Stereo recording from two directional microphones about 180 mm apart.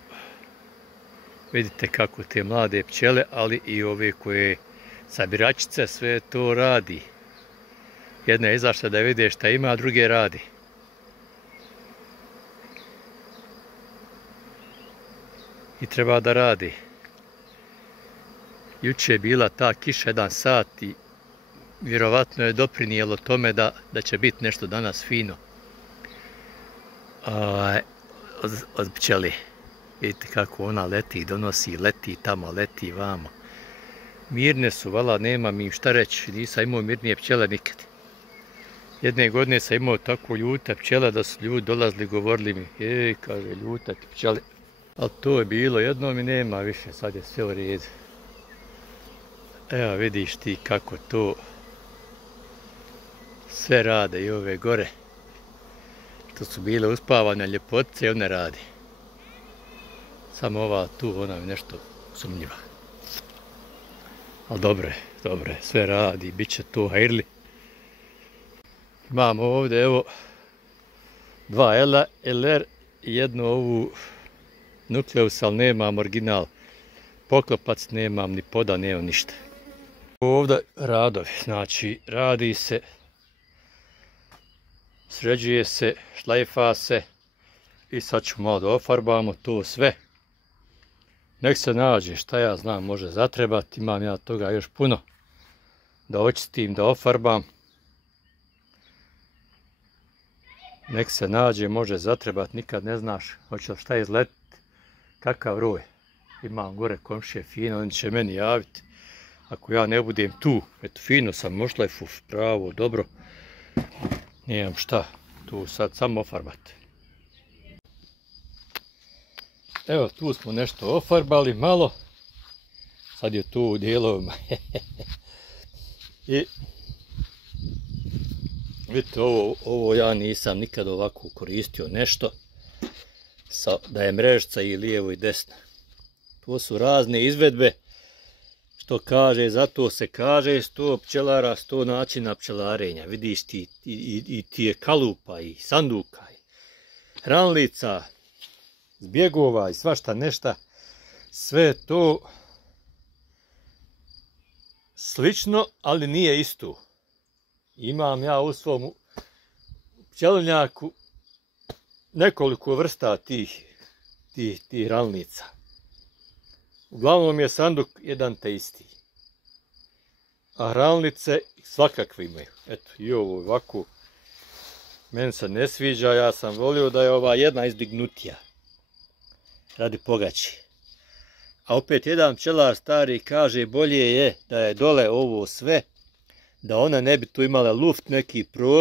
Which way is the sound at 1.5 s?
10° right (ahead or behind).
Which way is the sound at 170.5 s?
15° right (ahead or behind).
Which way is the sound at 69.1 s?
5° right (ahead or behind).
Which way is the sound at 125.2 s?
15° right (ahead or behind).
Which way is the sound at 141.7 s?
15° right (ahead or behind).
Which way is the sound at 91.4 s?
5° right (ahead or behind).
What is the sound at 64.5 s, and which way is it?
Speech, 10° right (ahead or behind).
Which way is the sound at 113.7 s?
35° right (ahead or behind).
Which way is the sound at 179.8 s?
15° right (ahead or behind).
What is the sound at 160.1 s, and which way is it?
Speech, 20° right (ahead or behind).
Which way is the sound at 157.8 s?
15° right (ahead or behind).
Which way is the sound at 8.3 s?
15° right (ahead or behind).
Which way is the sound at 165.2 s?
15° right (ahead or behind).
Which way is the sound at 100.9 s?
15° right (ahead or behind).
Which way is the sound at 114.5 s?
15° right (ahead or behind).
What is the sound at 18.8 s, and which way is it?
Speech, 20° right (ahead or behind).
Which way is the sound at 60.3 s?
5° right (ahead or behind).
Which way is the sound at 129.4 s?
20° right (ahead or behind).